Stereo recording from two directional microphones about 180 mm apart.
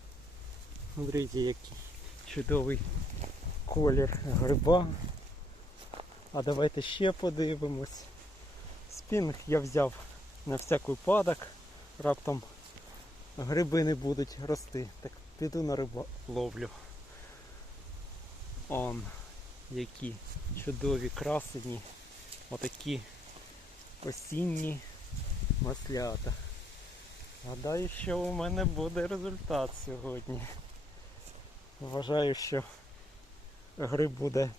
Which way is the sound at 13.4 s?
20° left (ahead or behind).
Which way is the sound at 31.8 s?
25° left (ahead or behind).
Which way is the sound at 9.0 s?
15° left (ahead or behind).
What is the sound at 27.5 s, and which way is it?
Speech, 15° left (ahead or behind).